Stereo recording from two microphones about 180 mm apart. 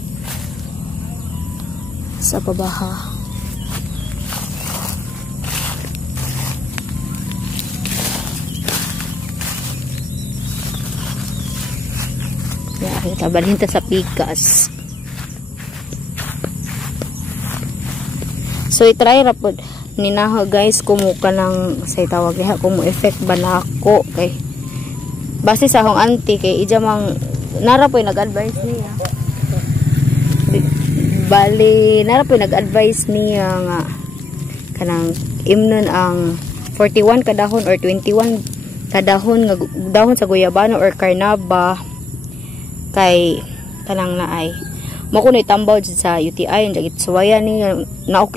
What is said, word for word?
sa pabaha. Kita balhin ta sa pikas. So i-try ra pod ninaho guys kumuka ng say tawag diha kung mo effect ba na ako kay base sa akong auntie kay ija mang nara poy nag-advise niya. Bali nara poy nag-advise niya nga kanang imnon ang forty-one kadahon or twenty-one kadahon nga dahon sa guyabano or carnaba kay kanang naay mo kunoy tambaw sa U T I and gitsuwayan ni na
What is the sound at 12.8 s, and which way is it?
Speech, centre (ahead or behind).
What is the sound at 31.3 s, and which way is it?
Music, 15° left (ahead or behind).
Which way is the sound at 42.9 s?
Centre (ahead or behind).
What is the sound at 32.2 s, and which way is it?
Speech, 20° left (ahead or behind).